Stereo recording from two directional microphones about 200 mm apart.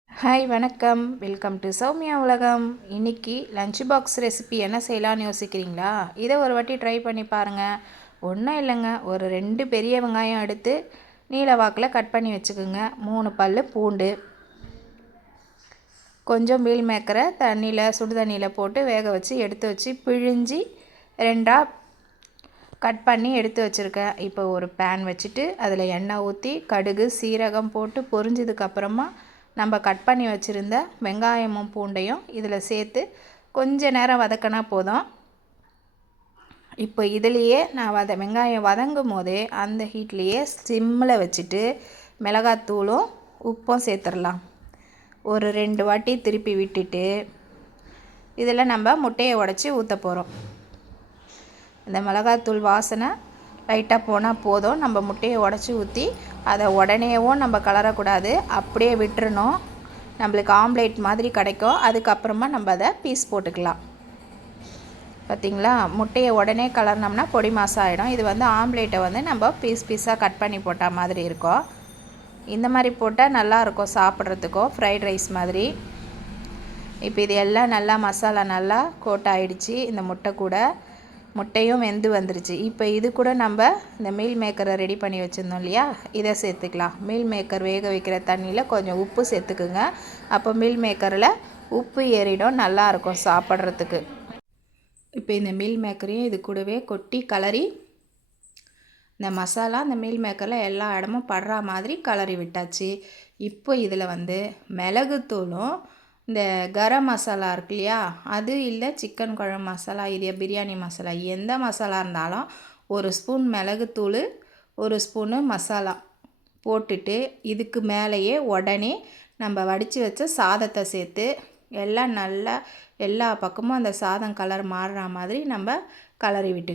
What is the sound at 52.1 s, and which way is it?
A woman's voice, 15° left (ahead or behind).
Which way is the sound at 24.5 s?
Centre (ahead or behind).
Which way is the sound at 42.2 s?
10° left (ahead or behind).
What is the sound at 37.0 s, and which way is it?
Speech, 10° left (ahead or behind).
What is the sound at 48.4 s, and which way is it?
A woman's voice, 10° left (ahead or behind).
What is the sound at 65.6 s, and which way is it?
A woman's voice, 15° left (ahead or behind).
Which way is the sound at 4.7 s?
5° right (ahead or behind).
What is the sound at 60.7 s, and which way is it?
A woman's voice, 10° left (ahead or behind).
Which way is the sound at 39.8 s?
10° left (ahead or behind).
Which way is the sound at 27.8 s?
5° right (ahead or behind).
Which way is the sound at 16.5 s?
5° right (ahead or behind).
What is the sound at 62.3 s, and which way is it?
A woman's voice, centre (ahead or behind).